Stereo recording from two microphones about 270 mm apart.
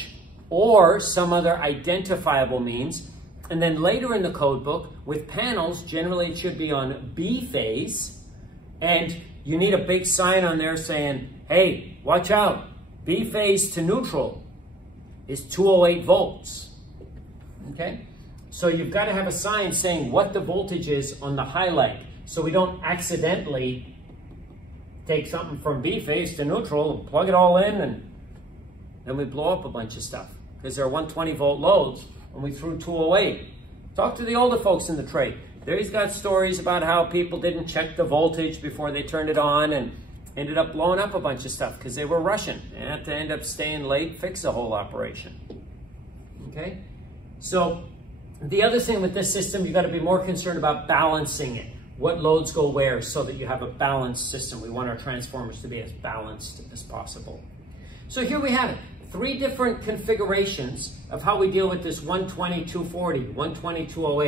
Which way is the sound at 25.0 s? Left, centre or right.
Centre.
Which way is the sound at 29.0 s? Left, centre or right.
Centre.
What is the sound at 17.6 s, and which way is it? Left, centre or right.
Speech, centre.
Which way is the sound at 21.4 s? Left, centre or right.
Centre.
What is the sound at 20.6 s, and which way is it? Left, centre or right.
A man's voice, centre.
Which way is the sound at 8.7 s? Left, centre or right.
Centre.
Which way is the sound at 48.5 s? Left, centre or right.
Centre.